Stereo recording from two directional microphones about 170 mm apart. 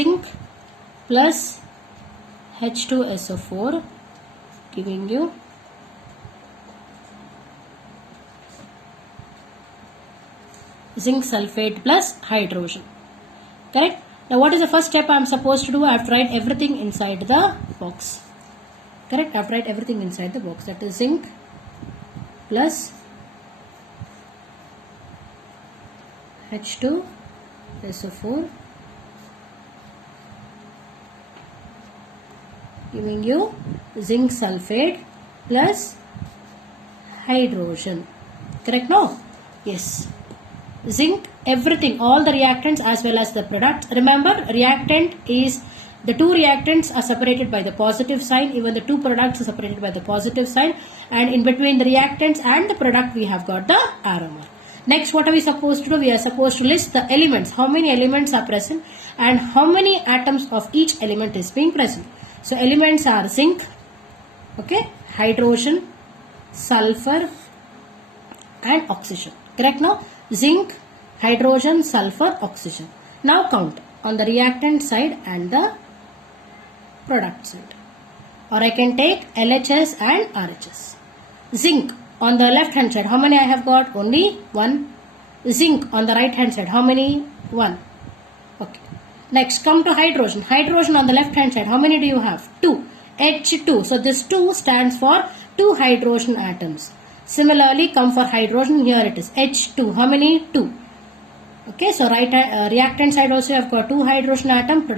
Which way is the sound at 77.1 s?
55° right (ahead or behind).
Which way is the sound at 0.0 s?
35° right (ahead or behind).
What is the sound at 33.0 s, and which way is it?
A woman's voice, 50° right (ahead or behind).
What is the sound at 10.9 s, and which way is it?
A woman's voice, 35° right (ahead or behind).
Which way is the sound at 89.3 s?
50° right (ahead or behind).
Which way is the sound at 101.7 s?
50° right (ahead or behind).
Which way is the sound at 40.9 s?
45° right (ahead or behind).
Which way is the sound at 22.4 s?
50° right (ahead or behind).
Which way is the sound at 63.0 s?
50° right (ahead or behind).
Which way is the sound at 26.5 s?
55° right (ahead or behind).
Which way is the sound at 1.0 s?
35° right (ahead or behind).